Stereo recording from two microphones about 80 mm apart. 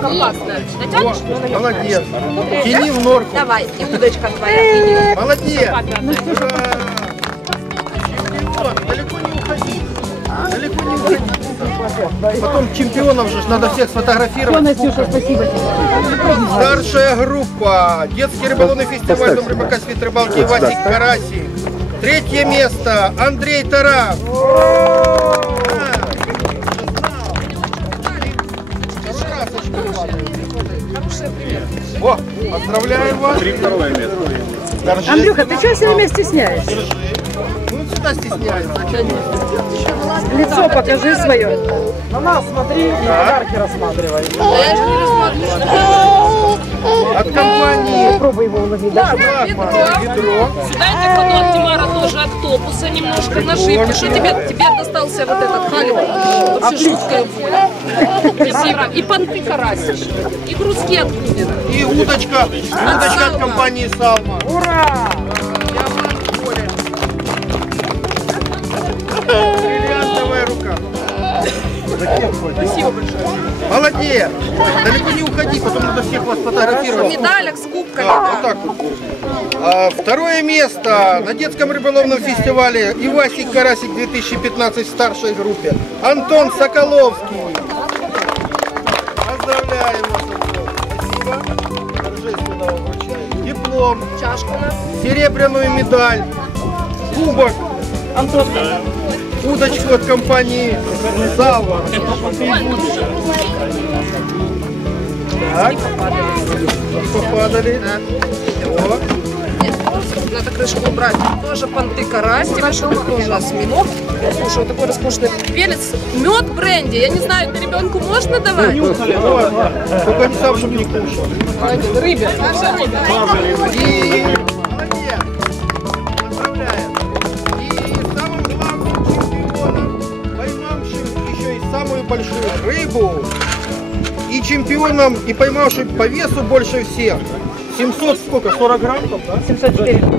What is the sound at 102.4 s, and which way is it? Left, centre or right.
Speech, right.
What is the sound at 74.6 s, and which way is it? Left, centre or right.
Speech, right.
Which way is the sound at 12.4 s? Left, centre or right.
Centre.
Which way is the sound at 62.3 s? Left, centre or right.
Centre.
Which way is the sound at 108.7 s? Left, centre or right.
Centre.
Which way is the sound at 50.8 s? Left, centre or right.
Centre.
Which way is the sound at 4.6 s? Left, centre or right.
Right.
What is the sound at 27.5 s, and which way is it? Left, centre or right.
Music, left.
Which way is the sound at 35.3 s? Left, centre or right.
Left.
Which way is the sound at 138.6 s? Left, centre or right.
Centre.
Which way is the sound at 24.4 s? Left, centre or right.
Left.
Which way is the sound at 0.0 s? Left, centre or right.
Right.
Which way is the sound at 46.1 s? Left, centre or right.
Centre.